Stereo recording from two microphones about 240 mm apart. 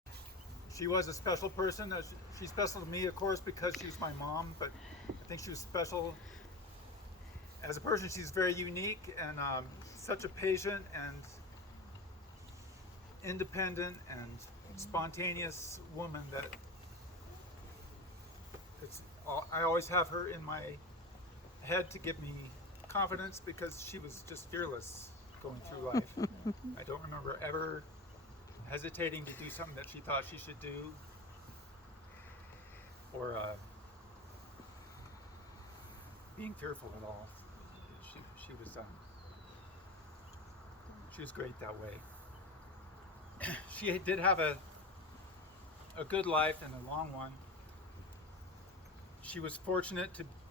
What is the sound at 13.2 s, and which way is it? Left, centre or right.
Speech, centre.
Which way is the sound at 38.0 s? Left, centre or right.
Centre.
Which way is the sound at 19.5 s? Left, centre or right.
Centre.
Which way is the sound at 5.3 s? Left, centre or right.
Centre.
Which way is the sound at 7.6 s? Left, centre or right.
Centre.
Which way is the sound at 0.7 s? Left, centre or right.
Centre.